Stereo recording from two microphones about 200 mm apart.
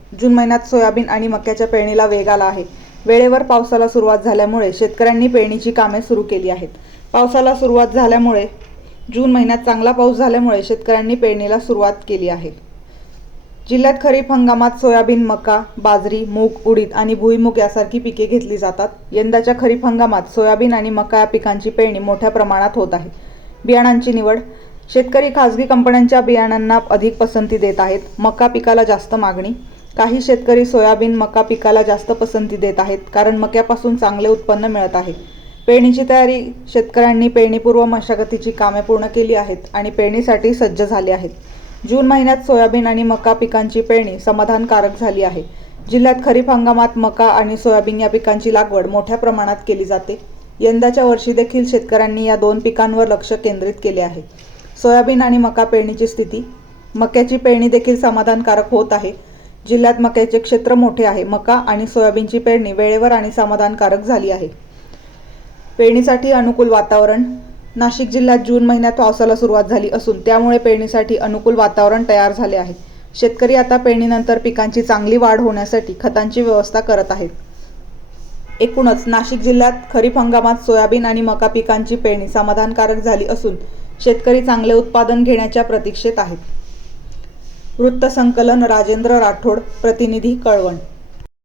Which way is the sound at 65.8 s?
25° left (ahead or behind).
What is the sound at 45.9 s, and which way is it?
Speech, 20° left (ahead or behind).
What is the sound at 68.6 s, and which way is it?
A woman's voice, 25° left (ahead or behind).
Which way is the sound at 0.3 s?
15° left (ahead or behind).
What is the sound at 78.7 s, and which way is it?
A woman's voice, 30° left (ahead or behind).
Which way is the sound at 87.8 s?
30° left (ahead or behind).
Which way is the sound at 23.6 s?
20° left (ahead or behind).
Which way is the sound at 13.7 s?
25° left (ahead or behind).